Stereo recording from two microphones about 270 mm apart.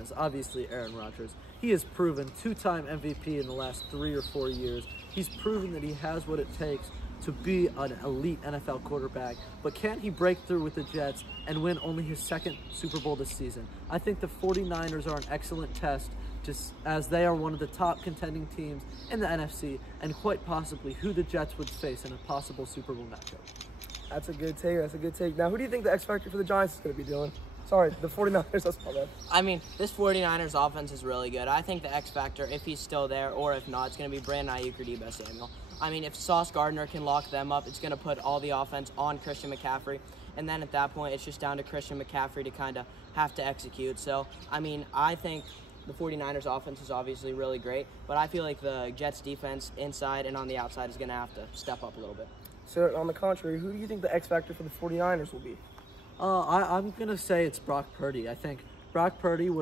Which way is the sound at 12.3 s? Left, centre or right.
Centre.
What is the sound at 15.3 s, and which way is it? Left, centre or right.
Speech, centre.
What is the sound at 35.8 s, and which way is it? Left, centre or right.
Speech, centre.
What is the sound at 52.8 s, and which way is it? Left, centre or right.
Speech, centre.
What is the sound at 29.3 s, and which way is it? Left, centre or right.
Speech, right.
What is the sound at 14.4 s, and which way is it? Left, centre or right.
Speech, left.